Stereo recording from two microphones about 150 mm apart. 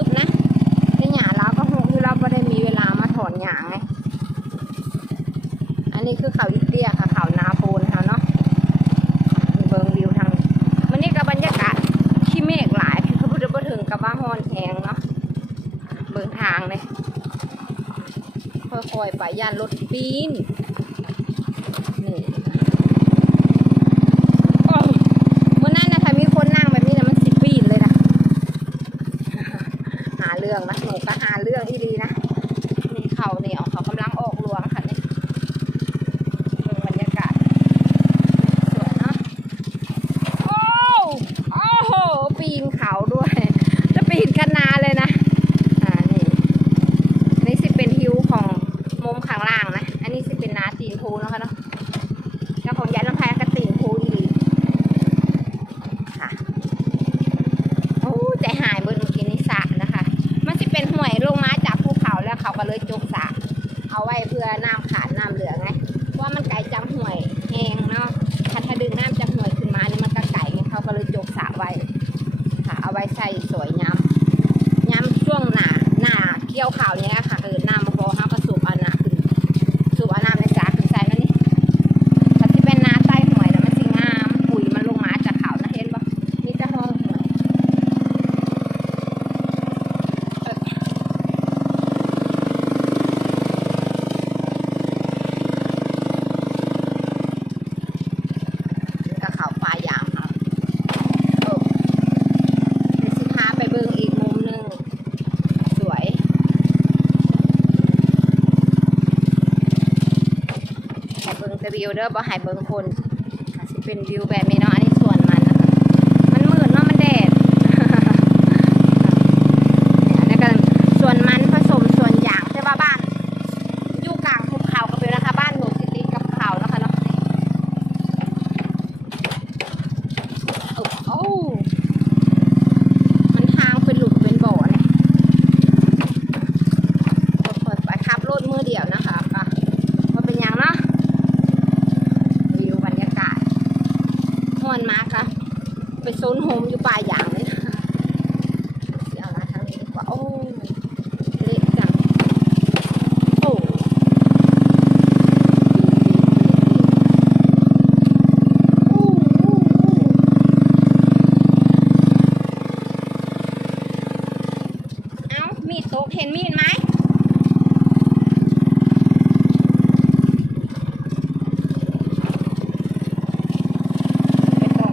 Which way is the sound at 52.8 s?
10° right (ahead or behind).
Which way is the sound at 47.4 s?
Centre (ahead or behind).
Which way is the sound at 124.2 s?
25° right (ahead or behind).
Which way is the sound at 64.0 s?
25° right (ahead or behind).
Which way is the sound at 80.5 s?
Centre (ahead or behind).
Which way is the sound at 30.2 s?
25° right (ahead or behind).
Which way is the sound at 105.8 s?
35° right (ahead or behind).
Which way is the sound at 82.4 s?
5° right (ahead or behind).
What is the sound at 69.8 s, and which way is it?
Vehicle, 35° right (ahead or behind).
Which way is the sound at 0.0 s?
35° right (ahead or behind).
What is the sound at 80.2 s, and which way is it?
Vehicle, 20° right (ahead or behind).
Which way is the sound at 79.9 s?
30° right (ahead or behind).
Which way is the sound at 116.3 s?
10° right (ahead or behind).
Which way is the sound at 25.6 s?
30° right (ahead or behind).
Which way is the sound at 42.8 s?
15° right (ahead or behind).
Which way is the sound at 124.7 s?
5° right (ahead or behind).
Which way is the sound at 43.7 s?
5° left (ahead or behind).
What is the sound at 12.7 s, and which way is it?
Vehicle, 15° right (ahead or behind).